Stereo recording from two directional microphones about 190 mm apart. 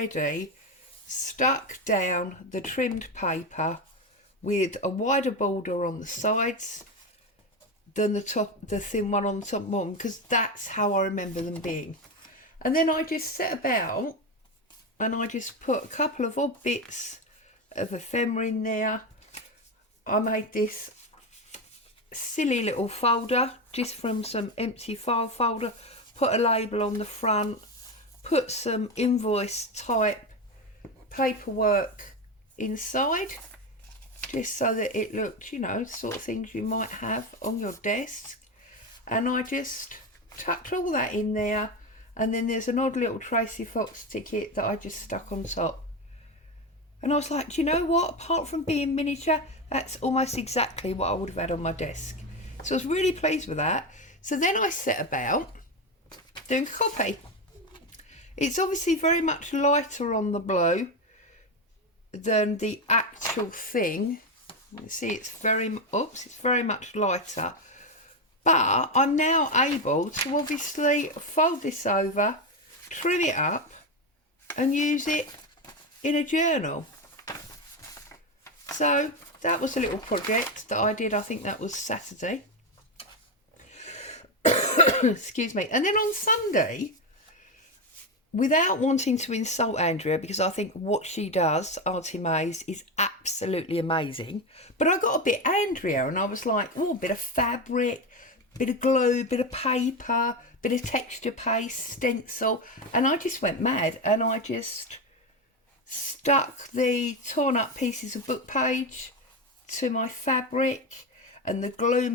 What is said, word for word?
Ready, stuck down the trimmed paper with a wider border on the sides than the top, the thin one on the top bottom, because that's how I remember them being. And then I just set about and I just put a couple of odd bits of ephemera in there. I made this silly little folder just from some empty file folder, put a label on the front, put some invoice type paperwork inside, just so that it looked, you know, sort of things you might have on your desk. And I just tucked all that in there, and then there's an odd little Tracy Fox ticket that I just stuck on top. And I was like, do you know what, apart from being miniature, that's almost exactly what I would have had on my desk. So I was really pleased with that. So then I set about doing copy. It's obviously very much lighter on the blue than the actual thing. You see, it's very, oops, it's very much lighter. But I'm now able to obviously fold this over, trim it up, and use it in a journal. So that was a little project that I did. I think that was Saturday. Excuse me. And then on Sunday, without wanting to insult Andrea, because I think what she does, Auntie May's, is absolutely amazing. But I got a bit Andrea, and I was like, oh, a bit of fabric, bit of glue, bit of paper, bit of texture paste, stencil. And I just went mad, and I just stuck the torn up pieces of book page to my fabric, and the glue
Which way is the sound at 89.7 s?
35° left (ahead or behind).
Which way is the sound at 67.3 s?
40° left (ahead or behind).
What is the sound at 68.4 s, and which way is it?
Speech, 40° left (ahead or behind).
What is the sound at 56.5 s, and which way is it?
A woman's voice, 40° left (ahead or behind).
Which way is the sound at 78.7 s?
40° left (ahead or behind).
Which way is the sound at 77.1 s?
15° left (ahead or behind).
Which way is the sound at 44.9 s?
40° left (ahead or behind).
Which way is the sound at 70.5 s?
40° left (ahead or behind).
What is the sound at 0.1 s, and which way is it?
Speech, 40° left (ahead or behind).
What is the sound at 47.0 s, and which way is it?
A woman's voice, 35° left (ahead or behind).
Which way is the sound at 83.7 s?
35° left (ahead or behind).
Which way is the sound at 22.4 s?
35° left (ahead or behind).